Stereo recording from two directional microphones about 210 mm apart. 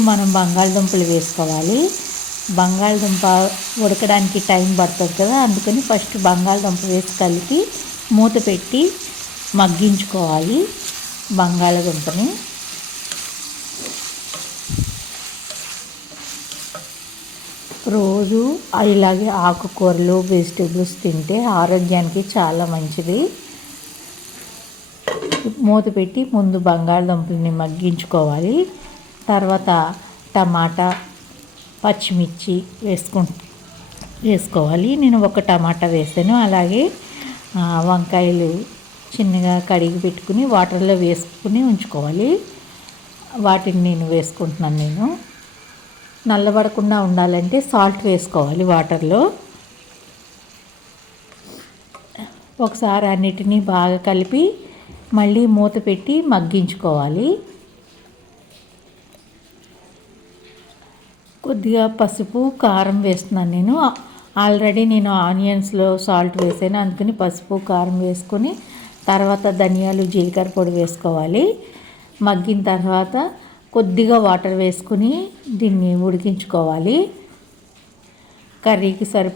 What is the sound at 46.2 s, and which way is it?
Speech, 20° left (ahead or behind).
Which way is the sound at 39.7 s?
20° left (ahead or behind).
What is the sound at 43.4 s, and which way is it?
Speech, 20° left (ahead or behind).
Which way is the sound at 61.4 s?
25° left (ahead or behind).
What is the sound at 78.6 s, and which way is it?
A woman's voice, 25° left (ahead or behind).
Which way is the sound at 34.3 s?
30° left (ahead or behind).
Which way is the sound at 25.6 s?
20° left (ahead or behind).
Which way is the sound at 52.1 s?
20° left (ahead or behind).